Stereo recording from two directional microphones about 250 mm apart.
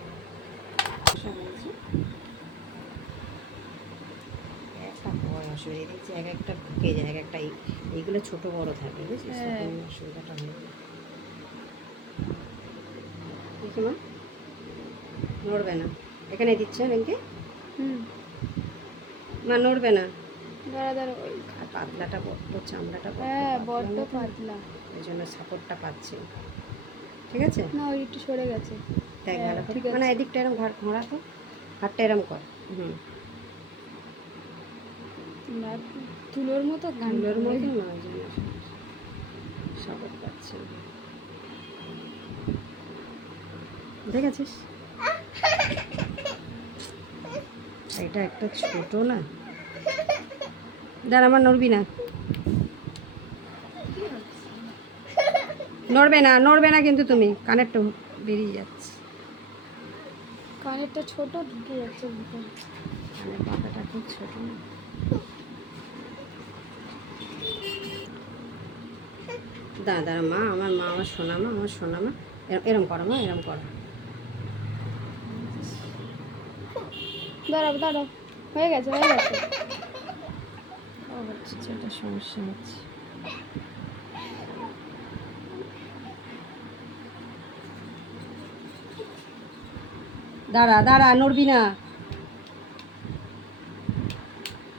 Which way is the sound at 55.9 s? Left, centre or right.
Right.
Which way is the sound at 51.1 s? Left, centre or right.
Right.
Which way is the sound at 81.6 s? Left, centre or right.
Right.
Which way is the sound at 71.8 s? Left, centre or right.
Right.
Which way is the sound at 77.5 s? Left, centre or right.
Centre.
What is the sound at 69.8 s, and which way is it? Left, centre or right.
A woman's voice, right.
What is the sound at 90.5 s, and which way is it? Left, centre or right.
A woman's voice, centre.